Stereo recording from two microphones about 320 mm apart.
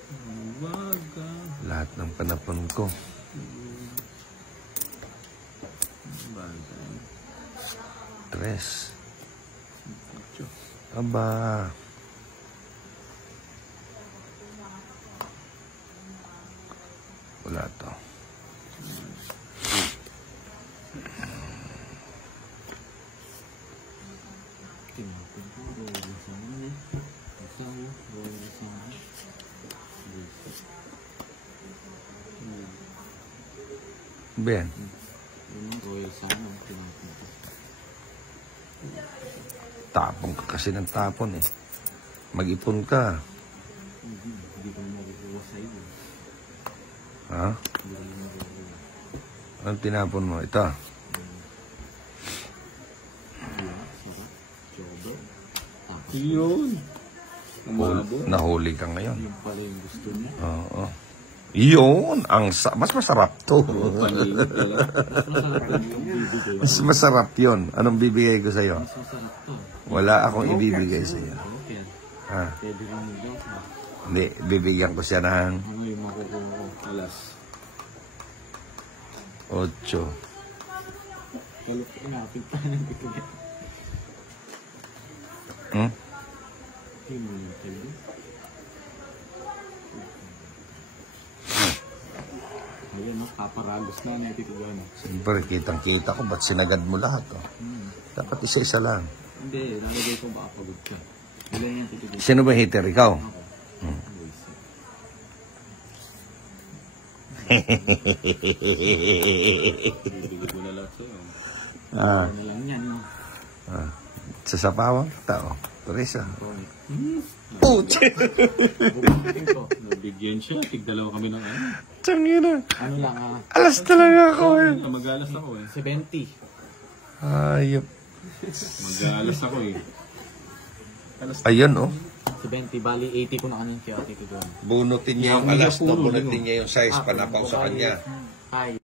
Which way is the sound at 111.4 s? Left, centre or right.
Centre.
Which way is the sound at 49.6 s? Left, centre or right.
Centre.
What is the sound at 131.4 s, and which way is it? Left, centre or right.
Speech, centre.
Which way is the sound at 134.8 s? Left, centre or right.
Right.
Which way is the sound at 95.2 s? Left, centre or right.
Centre.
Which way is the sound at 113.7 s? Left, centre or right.
Centre.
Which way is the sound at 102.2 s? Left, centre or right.
Centre.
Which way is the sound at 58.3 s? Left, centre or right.
Centre.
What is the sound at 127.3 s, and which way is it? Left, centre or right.
Speech, centre.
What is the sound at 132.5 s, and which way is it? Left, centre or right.
Speech, centre.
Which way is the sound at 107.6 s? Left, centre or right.
Centre.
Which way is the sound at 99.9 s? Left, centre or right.
Centre.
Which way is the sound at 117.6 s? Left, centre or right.
Centre.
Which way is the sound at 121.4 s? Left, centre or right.
Centre.